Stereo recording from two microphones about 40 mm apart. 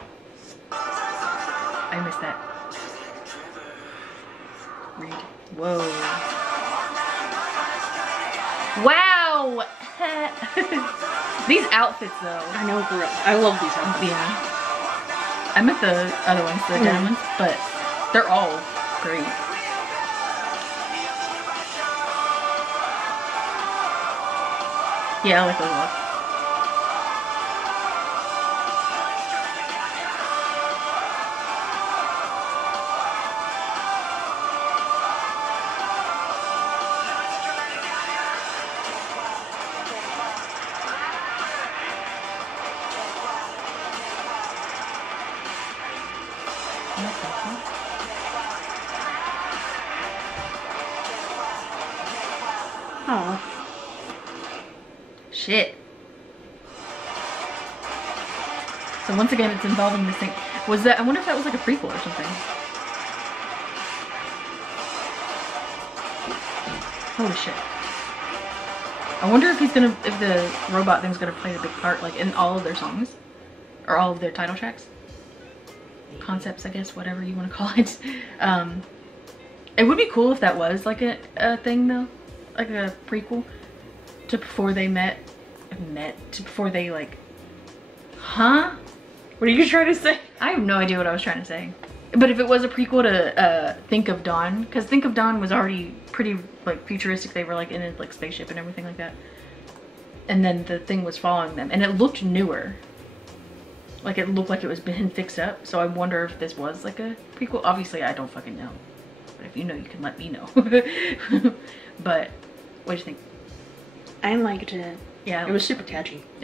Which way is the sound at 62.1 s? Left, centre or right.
Centre.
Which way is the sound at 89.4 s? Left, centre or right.
Centre.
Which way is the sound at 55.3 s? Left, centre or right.
Left.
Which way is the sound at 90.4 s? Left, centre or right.
Centre.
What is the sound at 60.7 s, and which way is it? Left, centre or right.
A woman's voice, centre.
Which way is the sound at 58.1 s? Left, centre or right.
Centre.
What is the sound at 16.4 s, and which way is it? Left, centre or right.
Speech, centre.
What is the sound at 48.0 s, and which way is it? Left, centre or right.
Music, centre.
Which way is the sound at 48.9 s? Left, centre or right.
Centre.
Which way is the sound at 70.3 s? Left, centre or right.
Centre.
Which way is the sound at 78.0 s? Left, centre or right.
Centre.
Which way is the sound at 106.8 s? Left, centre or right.
Centre.